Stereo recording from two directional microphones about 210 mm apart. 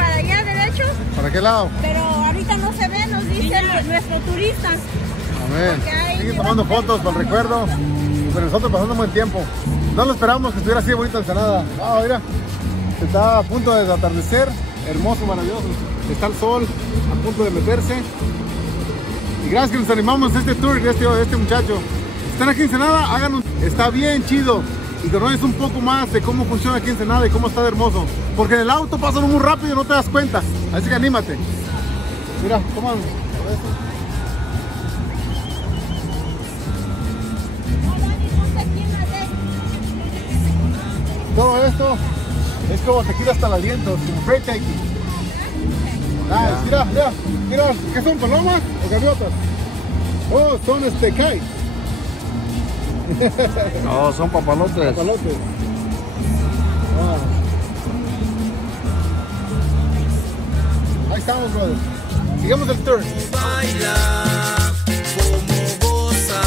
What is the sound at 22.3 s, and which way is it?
Speech, 5° left (ahead or behind).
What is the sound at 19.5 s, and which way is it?
Speech, 5° left (ahead or behind).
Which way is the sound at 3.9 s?
45° right (ahead or behind).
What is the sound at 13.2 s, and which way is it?
Speech, 15° left (ahead or behind).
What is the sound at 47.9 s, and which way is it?
Speech, 50° right (ahead or behind).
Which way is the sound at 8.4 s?
10° right (ahead or behind).